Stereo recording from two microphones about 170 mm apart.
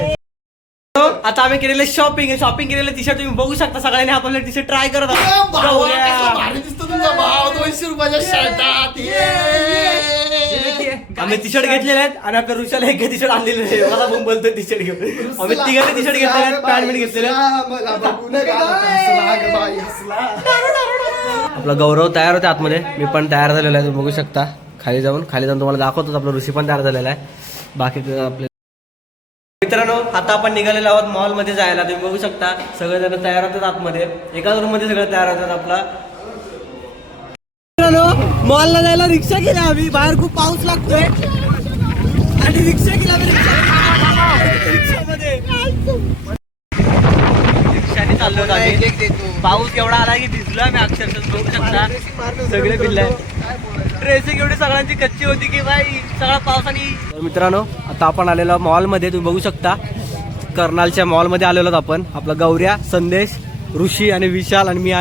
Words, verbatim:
आता आम्ही केलेले शॉपिंग शॉपिंग केलेले टी शर्ट तुम्ही बघू शकता. सगळ्यांनी आपल्याला टी शर्ट ट्राय करत आहोत. आम्ही टी शर्ट घेतलेले आहेत आणि आपल्या ऋषाला एक टी शर्ट आणलेले आहे. मला पण बोलतोय टी शर्ट घेऊन. आम्ही तिघांनी टी शर्ट घेतलेले आहेत, पॅन्ट घेतलेले. आपला गौरव तयार होते आतमध्ये, मी पण तयार झालेलो आहे. तुम्ही बघू शकता खाली जाऊन खाली जाऊन तुम्हाला दाखवतो. आपला ऋषी पण तयार झालेला आहे. बाकी आपले मित्रांनो आता आपण निघालेलो आहोत मॉलमध्ये जायला. तुम्ही बघू शकता सगळेजण तयार होतात आतमध्ये. एकाच रूम मध्ये सगळे तयार होतात. आपला मित्रांनो मॉलला जायला रिक्षा केली आम्ही. बाहेर खूप पाऊस लागतोय आणि रिक्षा केली आम्ही. रिक्षामध्ये रिक्षाने चाललो आम्ही. पाऊस एवढा आला की भिजलो आम्ही अक्षरशः. बघू शकता सगळे भिजले. ड्रेसिंग एवढी सगळ्यांची कच्ची होती की भाई सगळा पावसाने. मित्रांनो आता आपण आलेलो मॉलमध्ये. तुम्ही बघू शकता कर्नालच्या मॉलमध्ये आलेलो आपण. आपला गौऱ्या, संदेश, ऋषी आणि विशाल आणि मी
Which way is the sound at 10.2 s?
35° right (ahead or behind).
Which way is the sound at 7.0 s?
10° right (ahead or behind).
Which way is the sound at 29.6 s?
Centre (ahead or behind).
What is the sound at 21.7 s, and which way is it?
A man's voice, 10° left (ahead or behind).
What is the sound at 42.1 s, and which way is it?
Boat, 5° left (ahead or behind).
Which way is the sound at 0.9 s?
Centre (ahead or behind).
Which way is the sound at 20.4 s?
15° left (ahead or behind).